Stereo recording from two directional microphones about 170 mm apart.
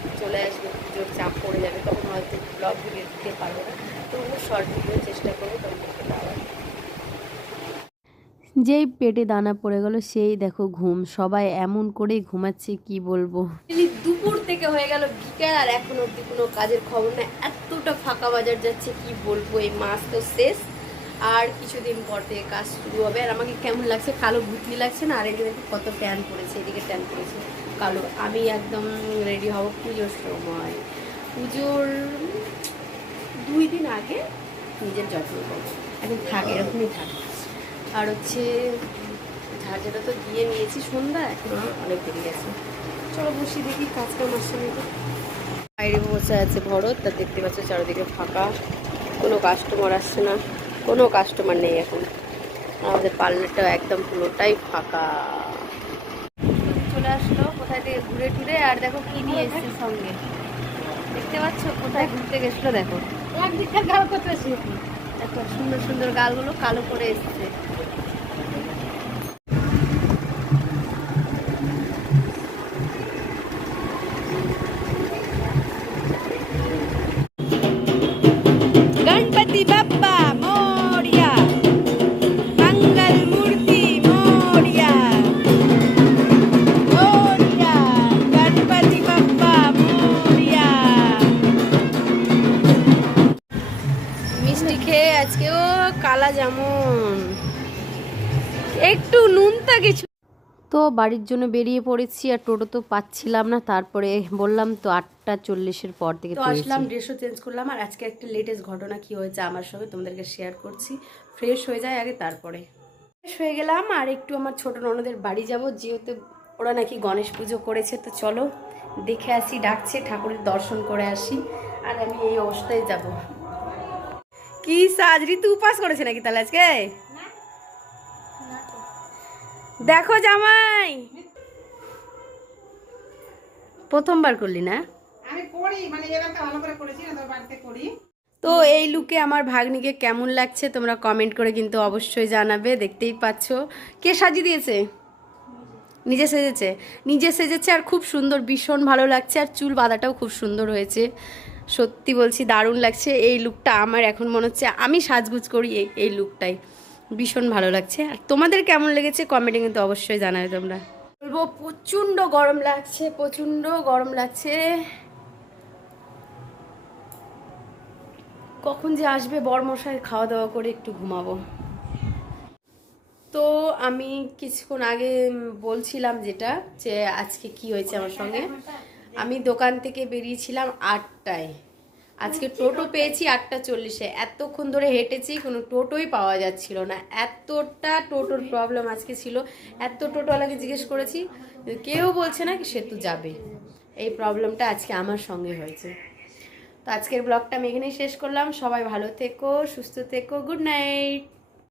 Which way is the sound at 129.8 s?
10° left (ahead or behind).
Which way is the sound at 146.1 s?
15° left (ahead or behind).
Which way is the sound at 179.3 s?
Centre (ahead or behind).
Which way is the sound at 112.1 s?
10° left (ahead or behind).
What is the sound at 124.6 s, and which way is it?
A woman's voice, 10° left (ahead or behind).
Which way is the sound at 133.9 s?
10° left (ahead or behind).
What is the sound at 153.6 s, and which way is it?
A woman's voice, centre (ahead or behind).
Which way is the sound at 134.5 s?
10° left (ahead or behind).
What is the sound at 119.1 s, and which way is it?
A woman's voice, 5° left (ahead or behind).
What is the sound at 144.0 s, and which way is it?
A woman's voice, 20° left (ahead or behind).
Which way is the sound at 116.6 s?
15° left (ahead or behind).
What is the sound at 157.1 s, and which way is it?
A woman's voice, 5° left (ahead or behind).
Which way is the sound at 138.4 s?
15° left (ahead or behind).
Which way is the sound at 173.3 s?
5° left (ahead or behind).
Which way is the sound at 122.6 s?
Centre (ahead or behind).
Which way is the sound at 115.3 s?
35° left (ahead or behind).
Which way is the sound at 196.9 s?
5° left (ahead or behind).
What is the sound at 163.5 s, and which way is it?
A woman's voice, 15° left (ahead or behind).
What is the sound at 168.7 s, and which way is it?
A woman's voice, 5° left (ahead or behind).